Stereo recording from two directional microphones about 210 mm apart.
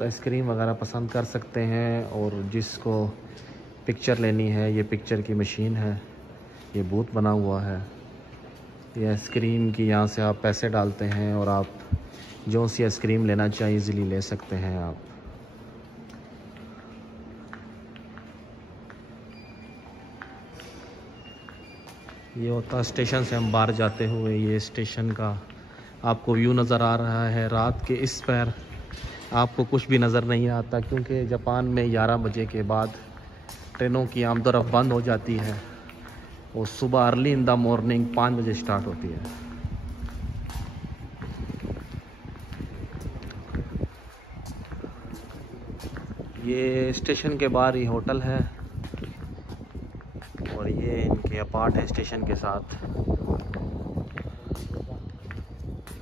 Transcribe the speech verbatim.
Ice cream वगैरह पसंद कर सकते हैं। और जिसको पिक्चर लेनी है, ये पिक्चर की मशीन है, ये बूथ बना हुआ है। ये आइसक्रीम की यहाँ से आप पैसे डालते हैं और आप जो सी आइसक्रीम लेना चाहिए इजीली ले सकते हैं आप। ये होता स्टेशन से हम बाहर जाते हुए, ये स्टेशन का आपको व्यू नज़र आ रहा है। रात के इस पर आपको कुछ भी नज़र नहीं आता, क्योंकि जापान में ग्यारह बजे के बाद ट्रेनों की आमदोरफ्त बंद हो जाती है और सुबह अर्ली इन द मॉर्निंग पाँच बजे स्टार्ट होती है। ये स्टेशन के बाहर ही होटल है और ये इनके अपार्ट है स्टेशन के साथ।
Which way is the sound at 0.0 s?
10° left (ahead or behind).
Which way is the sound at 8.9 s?
10° left (ahead or behind).